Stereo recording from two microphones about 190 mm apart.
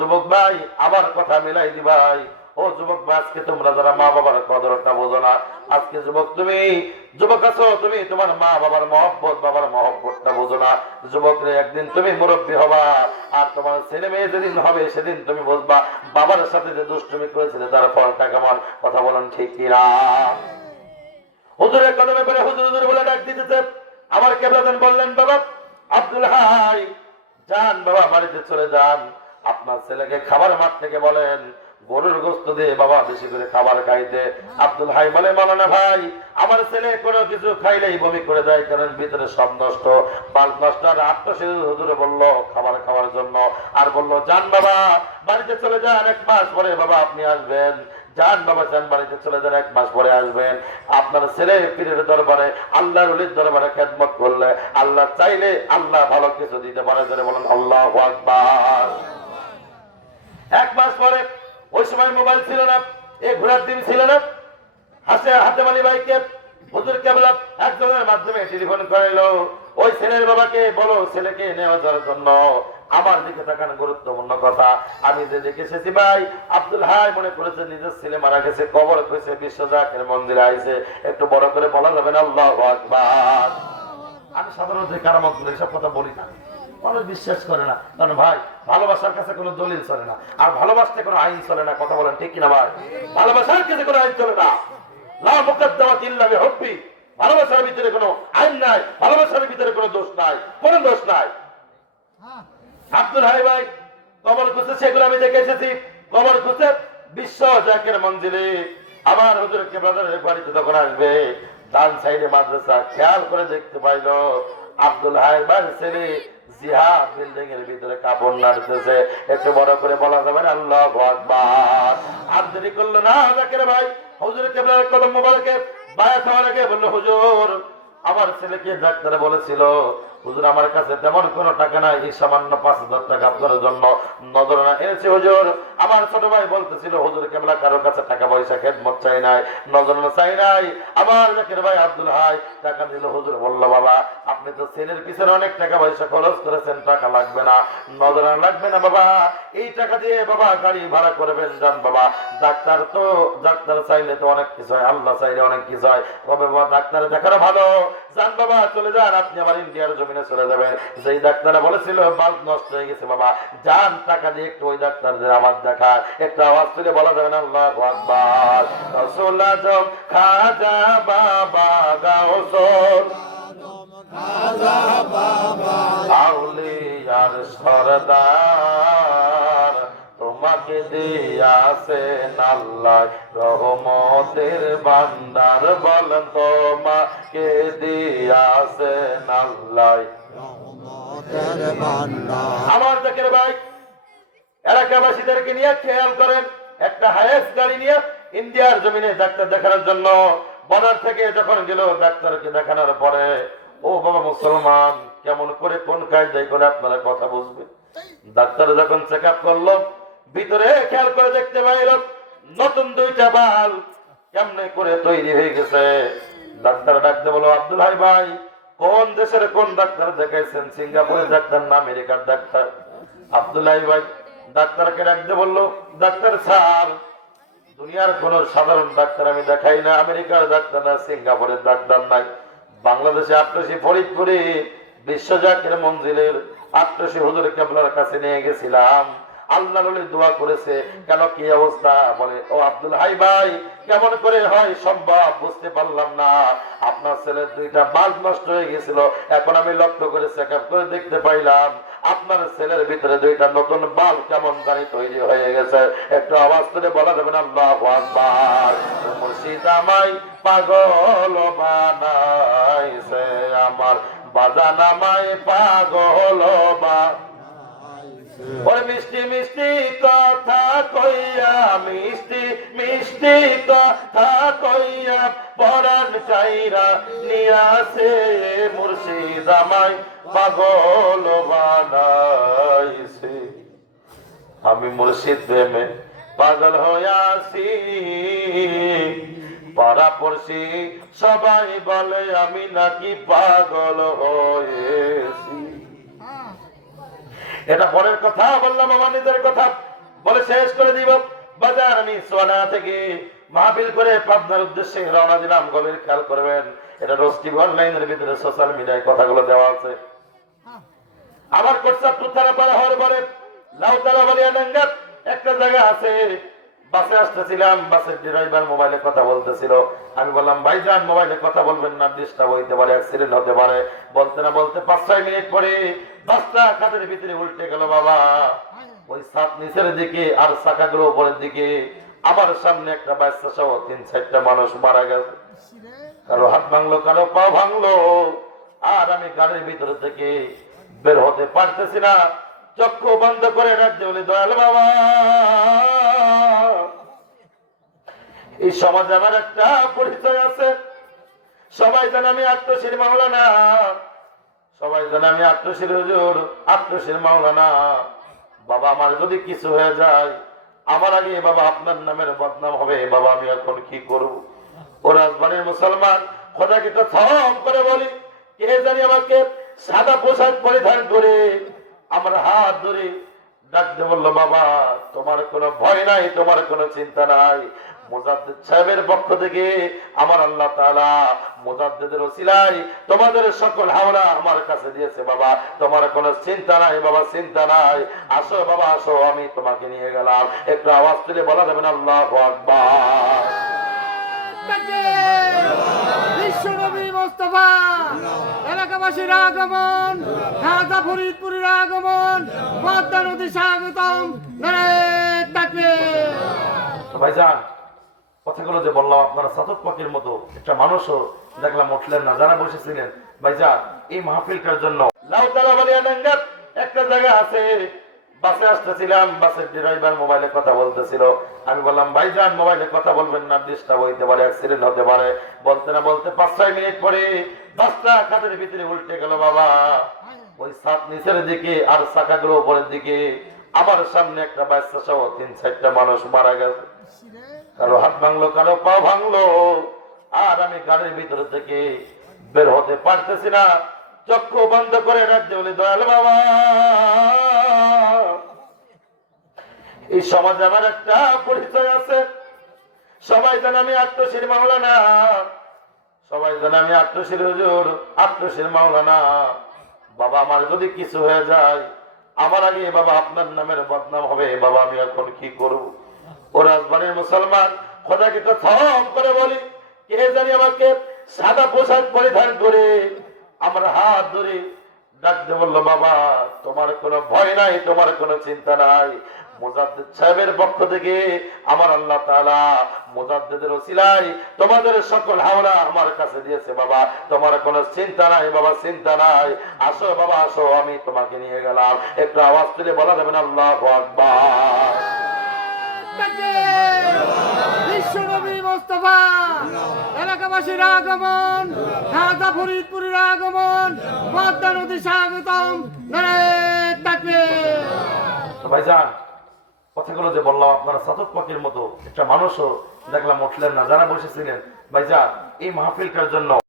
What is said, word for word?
যুবক ভাই আবার কথা মিলাই দি ভাই। ও যুবক ভাই, আজকে তোমরা যারা মা বাবার কদরটা বোঝো না, আজকে যুবক তুমি যুবক আছো, তুমি তোমার মা বাবার মহব্বত বাবার মহব্বতটা বোঝো না। যুবক রে, একদিন তুমি মুরব্বী হবা, আর তোমার ছেলে মেয়ে যেদিন হবে সেদিন তুমি বুঝবা বাবার সাথে যে দুষ্টুমি করেছিলে তার ফলটা কেমন। কথা বলেন ঠিক কিনা? হুজুরের কদমে পড়ে হুজুর হুজুর বলে ডাক দিতেছে। আমার কেবলাদান বললেন, বাবা আব্দুল হাই যান, বাবা বাড়িতে চলে যান, আপনার ছেলেকে খাবার মাঠ থেকে বলেন গরুর গোস্ত দিয়ে বাবা বেশি করে খাবার খাইতে। আব্দুল হাই বলে, মাওলানা ভাই আমার ছেলে কোনো কিছু খাইলেই বমি করে দেয়, কারণ ভিতরে সব নষ্ট, বাল্ব নষ্ট। আর আত্মশীল হুজুরে বললো খাবার খাওয়ার জন্য, আর বললো যান বাবা বাড়িতে চলে যান, এক মাস পরে বাবা আপনি আসবেন। যান বাবা যান, বাড়িতে চলে যান, এক মাস পরে আসবেন। আপনার ছেলে পীরের দরবারে আল্লাহর ওলির দরবারে খেদমত করলে আল্লাহ চাইলে আল্লাহ ভালো কিছু দিতে পারে। ধরে বলেন আল্লাহু আকবার। এক মাস পরে, ওই সময় মোবাইল ছিল না, এই ঘোড়ার দিন ছিল না, হাসে হাতে মালি ভাইকে হুজুর কেবলা একজনের মাধ্যমে টেলিফোন করাইলো, ওই ছেলের বাবাকে বলো ছেলেকে নেওয়া যাওয়ার জন্য। আমার দিকে তাকানো গুরুত্বপূর্ণ কথা। আমি যে দেখে এসেছি ভাই, আব্দুল হাই মনে করেছে নিজের ছেলে মারা গেছে, কবর হয়েছে, বিশ্বজাকের মন্দিরে আইছে, একটু বড় করে বলা যাবে না আল্লাহু আকবার। আমি সাধারণত কারামত গুলো এসব কথা বলি না, মানুষ বিশ্বাস করে না, কারণ ভাই ভালোবাসার কাছে কোনো দলিল চলে না, আর ভালোবাসতে কোনো আইন চলে না। কথা বলেন ঠিক কিনা ভাই? ভালোবাসার কাছে কোনো আইন চলে না। লা মুকদ্দামাত ইল্লা বিহুব্বি, ভালোবাসার ভিতরে কোনো আইন নাই, ভালোবাসার ভিতরে কোনো দোষ নাই, কোনো দোষ নাই। আব্দুল হাই ভাই কবর খুঁজে, সেগুলো আমি দেখে এসেছি, কবর খুঁজে বিশ্ব জাকের মঞ্জিলে আমার হুজুর কেবলাদানের বাড়িতে তখন আসবে, ডান সাইডে মাদ্রাসা, খেয়াল করে দেখতে পাইল আব্দুল হাই ভাই ছেলে জিহাদ বিল্ডিং এর ভিতরে কাপড় নাড়তেছে। একটু বড় করে বলা যাবে আল্লাহু আকবার। আর দেরি করলো না জাকের ভাই, হুজুর কেবলার কদম মোবারকে বায়াত হওয়ার আগে বলল, হুজুর আমার ছেলেকে ডাক্তারে বলেছিল হুজুর আমার কাছে তেমন কোনো টাকা নাই, এই সামান্য পাঁচ হাজার টাকা আপনার জন্য নজরানা এনেছি হুজুর। আমার ছোট ভাই বলতেছিল হুজুর কেবলা কারো কাছে টাকা পয়সা খেদমত চাই নাই, নজরানা চাই নাই। আমার জাকির ভাই আব্দুল হাই টাকা দিল। হুজুর বলল, বাবা আপনি তো ছেলের পিছনে অনেক টাকা পয়সা খরচ করেছেন, টাকা লাগবে না, নজরানা লাগবে না বাবা, এই টাকা দিয়ে বাবা গাড়ি ভাড়া করবেন, যান বাবা। ডাক্তার তো ডাক্তার চাইলে তো অনেক কিছু হয়, আল্লাহ চাইলে অনেক কিছু হয়, তবে বাবা ডাক্তার দেখানো ভালো, যান বাবা চলে যান, আপনি আমার ইন্ডিয়ার জমিনে চলে যাবেন। যেই ডাক্তার বলেছিল বাল্ব নষ্ট হয়ে গেছে, বাবা যান টাকা দিয়ে একটু ওই ডাক্তারদের আমার দেখা, একটা আওয়াজ তুলে বলা যাবে না আল্লাহু আকবার। রাসূল আজম খাজা বাবা গাউসুল খাজা বাবা আউলিয়ার সরদার, তোমাকে দিয়াছেন আল্লাহ রহমতের ভান্ডার, বলেন তোমাকে দিয়াছেন আল্লাহ রহমতের ভান্ডার। আমার জাকির ভাই এলাকাবাসীদেরকে নিয়ে খেয়াল করেন, একটা হায়েস গাড়ি নিয়ে ইন্ডিয়ার জমিনে ডাক্তার দেখানোর জন্য বর্ডার থেকে যখন গেল, ডাক্তারকে দেখানোর পরে ও বাবা মুসলমান কেমন করে কোন কায়দায় করে আপনারা কথা বুঝবেন। ডাক্তার যখন চেক আপ করলো, ভিতরে খেয়াল করে দেখতে পাইল নতুন দুইটা বাল কেমনে করে তৈরি হয়ে গেছে। ডাক্তার ডাকতে বলো, আব্দুল হাই ভাই কোন দেশের কোন ডাক্তার দেখাইছেন? সিঙ্গাপুরের ডাক্তার না আমেরিকার ডাক্তার? আব্দুল হাই ভাই ডাক্তারকে ডাকতে বললো, ডাক্তার স্যার দুনিয়ার কোন সাধারণ ডাক্তার আমি দেখাই না, আমেরিকার ডাক্তার না, সিঙ্গাপুরের ডাক্তার নাই, বাংলাদেশে আটশি ফরিদপুরে বিশ্বজাকের মঞ্জিলের আটশি হুজুর কেবলার কাছে নিয়ে গেছিলাম, আল্লাহর ওলি দোয়া করেছে। কেন কি অবস্থা? বলে, ও আব্দুল হাই ভাই কেমন করে হয় সম্ভব বুঝতে পারলাম না, আপনার ছেলের দুইটা বাল্ব নষ্ট হয়ে গেছিল, এখন আমি লক্ষ্য করে চেক আপ করে দেখতে পাইলাম আপনার ছেলের ভিতরে দুইটা নতুন বাল্ব কেমন জানি তৈরি হয়ে গেছে। একটু আওয়াজ করে বলা যাবে না আল্লাহু আকবার। মুর্শিদ আমায় পাগল বানাইছে, আমার বাজান আমায় পাগল বা ওই মিষ্টি মিষ্টি কথা কইয়া মিষ্টি মিষ্টি কথা কইয়া পরাণ চাইরা নিয়াছে মুর্শিদ আমায় পাগল বানাইছে। আমি মুর্শিদ প্রেমে পাগল হইয়াছি, পাড়া পড়শি সবাই বলে আমি নাকি পাগল হয়েছি। এটা পরের কথা বললাম, আমার নিজের কথা বলে শেষ করে দিব। বাজার আমি সোনা থেকে মাহফিল করে পাবনার উদ্দেশ্যে রওনা দিলাম। গভীর খেয়াল করবেন, এটা রোস্টি অনলাইনের ভিতরে সোশ্যাল মিডিয়ায় কথাগুলো দেওয়া আছে। আমার কোটসাপ তুথারা পাড়া হওয়ার পরে লাউতালা বলিয়াডাঙ্গা একটা জায়গা আছে, বাসে আসতেছিলাম, বাসের ড্রাইভার মোবাইলে কথা বলতেছিল। আমি বললাম ভাইজান মোবাইলে কথা বলবেন না, ডিস্টার্ব হইতে পারে, অ্যাক্সিডেন্ট হতে পারে। বলতে না বলতে পাঁচ ছয় মিনিট পরে বাসটা খাদের ভিতরে উল্টে গেল। বাবা ওই সাত নিচের দিকে আর চাকাগুলো উপরের দিকে, আমার সামনে একটা বাচ্চা সহ তিন চারটা মানুষ মারা গেছে। কারো হাত ভাঙলো, কারো পা ভাঙলো, আর আমি গাড়ির ভিতরে থেকে বের হতে পারতেছি না। চক্ষু বন্ধ করে রাখতে বলে দয়াল বাবা, এই সমাজে আমার একটা পরিচয় আছে, সবাই জানে আমি আত্মশির মাওলানা, সবাই জানে আমি আত্মশির হুজুর, আত্মশির মাওলানা। বাবা আমার যদি কিছু হয়ে যায়, আমার আগে বাবা আপনার নামের বদনাম হবে, বাবা আমি এখন কি করব? ও রাজবাড়ির মুসলমান, খোদাকে তো থম করে বলি, কে জানি আমাকে সাদা পোশাক পরিধান করে আমার হাত ধরে ডাকতে বললো, বাবা তোমার কোনো ভয় নাই, তোমার কোনো চিন্তা নাই। মুজাদ্দিদ সাহেবের পক্ষ থেকে আমার আল্লাহ তাআলা মুজাদ্দিদের ওসিলায় তোমাদের সকল হাওলা আমার কাছে দিয়েছে। বাবা তোমার কোনো চিন্তা নাই, বাবা চিন্তা নাই, আসো বাবা আসো, আমি তোমাকে নিয়ে গেলাম। একটু আওয়াজ তুলে বলা যাবেন আল্লাহু আকবার। বিশ্বনবী মুস্তাফা এলাকাবাসীর আগমন, ঢাকা ফরিদপুরের আগমন, পদ্মা নদী স্বাগতম, নারায়ে তাকবীর। ভাইজান কথাগুলো যে বললাম, আপনারা সাতক পাখির মতো একটা মানুষও দেখলাম উঠলেন না, যারা বসেছিলেন। ভাইজান এই মাহফিলটার জন্য লাউতালা বলিয়াডাঙ্গা একটা জায়গা আছে, বাসে আসতেছিলাম, বাসের ড্রাইভার মোবাইলে কথা বলতেছিল। আমি বললাম ভাইজান মোবাইলে কথা বলবেন না, ডিস্টার্ব হইতে পারে, অ্যাক্সিডেন্ট হতে পারে। বলতে না বলতে পাঁচ ছয় মিনিট পরে বাসটা খাদের ভিতরে উল্টে গেল। বাবা ওই সাত নিচের দিকে আর চাকাগুলো উপরের দিকে, আমার সামনে একটা বাচ্চা সহ তিন চারটা মানুষ মারা গেছে। কারো হাত ভাঙলো, কারো পা ভাঙলো, আর আমি গাড়ির ভিতরে থেকে বের হতে পারতেছি না। চক্ষু বন্ধ করে রাখতে বলে দয়াল বাবা, এই সমাজে আমার একটা পরিচয় আছে, সবাই জানে আমি আত্মশির মাওলানা, সবাই জানে আমি আত্মশির হুজুর, আত্মশির মাওলানা। বাবা আমার যদি কিছু হয়ে যায়, আমার আগে বাবা আপনার নামের বদনাম হবে, বাবা আমি এখন কি করব? ও রাজবাড়ির মুসলমান, খোদাকে তো থম করে বলি, কে জানি আমাকে সাদা পোশাক পরিধান করে আমার হাত ধরে ডাকতে বললো, বাবা তোমার কোনো ভয় নাই, তোমার কোনো চিন্তা নাই। মুজাদ্দিদ সাহেবের পক্ষ থেকে আমার আল্লাহ তাআলা মুজাদ্দিদের ওসিলায় তোমাদের সকল হাওলা আমার কাছে দিয়েছে। বাবা তোমার কোনো চিন্তা নাই, বাবা চিন্তা নাই, আসো বাবা আসো, আমি তোমাকে নিয়ে গেলাম। একটু আওয়াজ তুলে বলা যাবেন আল্লাহু আকবার। বিশ্বনবী মুস্তাফা এলাকাবাসীর আগমন, ঢাকা ফরিদপুরের আগমন, পদ্মা নদী স্বাগতম, নারায়ে তাকবীর। ভাইজান কথাগুলো যে বললাম, আপনারা সাতক পাখির মতো একটা মানুষও দেখলাম উঠলেন না, যারা বসেছিলেন। ভাইজান এই মাহফিলটার জন্য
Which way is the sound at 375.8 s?
30° left (ahead or behind).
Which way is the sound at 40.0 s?
30° left (ahead or behind).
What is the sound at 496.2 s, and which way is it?
Speech, 5° left (ahead or behind).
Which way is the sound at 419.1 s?
30° left (ahead or behind).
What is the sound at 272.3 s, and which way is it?
Music, 30° left (ahead or behind).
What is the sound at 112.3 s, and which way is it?
A man's voice, 30° left (ahead or behind).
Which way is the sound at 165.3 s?
30° left (ahead or behind).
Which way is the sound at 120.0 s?
30° left (ahead or behind).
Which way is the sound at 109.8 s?
30° left (ahead or behind).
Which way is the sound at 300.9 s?
30° left (ahead or behind).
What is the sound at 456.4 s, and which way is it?
A man's voice, 30° left (ahead or behind).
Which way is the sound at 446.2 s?
30° left (ahead or behind).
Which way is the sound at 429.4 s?
30° left (ahead or behind).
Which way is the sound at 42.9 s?
30° left (ahead or behind).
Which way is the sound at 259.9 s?
30° left (ahead or behind).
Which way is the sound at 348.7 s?
30° left (ahead or behind).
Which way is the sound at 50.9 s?
30° left (ahead or behind).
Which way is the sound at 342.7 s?
35° left (ahead or behind).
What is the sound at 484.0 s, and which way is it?
A man's voice, 30° left (ahead or behind).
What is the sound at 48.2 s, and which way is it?
Speech, 30° left (ahead or behind).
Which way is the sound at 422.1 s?
30° left (ahead or behind).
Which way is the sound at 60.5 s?
30° left (ahead or behind).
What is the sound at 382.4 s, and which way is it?
A man's voice, 30° left (ahead or behind).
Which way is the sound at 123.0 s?
30° left (ahead or behind).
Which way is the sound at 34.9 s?
30° left (ahead or behind).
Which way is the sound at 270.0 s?
30° left (ahead or behind).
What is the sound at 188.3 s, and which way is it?
A man's voice, 30° left (ahead or behind).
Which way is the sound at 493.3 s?
30° left (ahead or behind).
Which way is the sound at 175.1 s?
20° left (ahead or behind).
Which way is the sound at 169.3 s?
30° left (ahead or behind).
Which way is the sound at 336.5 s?
30° left (ahead or behind).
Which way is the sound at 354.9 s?
30° left (ahead or behind).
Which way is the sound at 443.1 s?
30° left (ahead or behind).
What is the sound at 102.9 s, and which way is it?
A man's voice, 30° left (ahead or behind).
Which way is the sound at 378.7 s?
30° left (ahead or behind).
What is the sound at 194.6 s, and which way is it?
A man's voice, 30° left (ahead or behind).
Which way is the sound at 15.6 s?
30° left (ahead or behind).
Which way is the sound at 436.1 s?
30° left (ahead or behind).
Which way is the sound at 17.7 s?
30° left (ahead or behind).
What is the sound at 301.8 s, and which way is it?
A man's voice, 30° left (ahead or behind).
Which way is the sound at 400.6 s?
5° left (ahead or behind).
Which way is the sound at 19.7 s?
30° left (ahead or behind).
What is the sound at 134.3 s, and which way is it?
A man's voice, 30° left (ahead or behind).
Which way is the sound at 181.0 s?
30° left (ahead or behind).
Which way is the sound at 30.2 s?
30° left (ahead or behind).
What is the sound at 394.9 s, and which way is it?
Speech, 5° left (ahead or behind).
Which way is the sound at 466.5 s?
30° left (ahead or behind).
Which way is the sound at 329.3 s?
30° left (ahead or behind).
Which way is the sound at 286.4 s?
30° left (ahead or behind).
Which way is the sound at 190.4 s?
20° left (ahead or behind).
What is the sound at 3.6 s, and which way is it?
A man's voice, 30° left (ahead or behind).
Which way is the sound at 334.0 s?
35° left (ahead or behind).